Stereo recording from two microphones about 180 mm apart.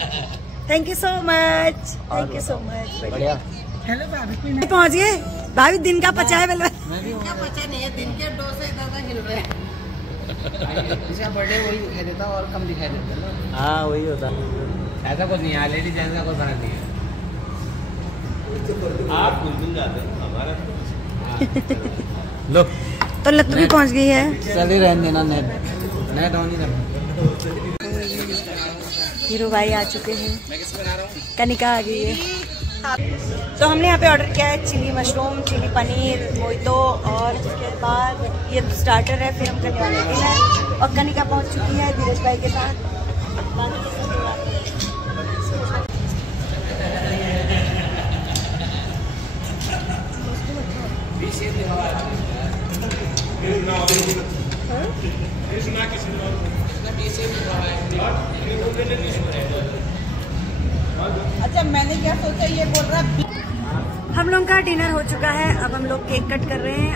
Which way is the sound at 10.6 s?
90° left.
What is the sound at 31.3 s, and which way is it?
Speech, 15° left (ahead or behind).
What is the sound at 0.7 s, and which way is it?
Speech, 10° left (ahead or behind).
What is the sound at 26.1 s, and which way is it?
A man's voice, 50° right (ahead or behind).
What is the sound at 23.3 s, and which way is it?
A woman's voice, centre (ahead or behind).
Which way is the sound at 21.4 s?
5° left (ahead or behind).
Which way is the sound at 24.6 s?
40° right (ahead or behind).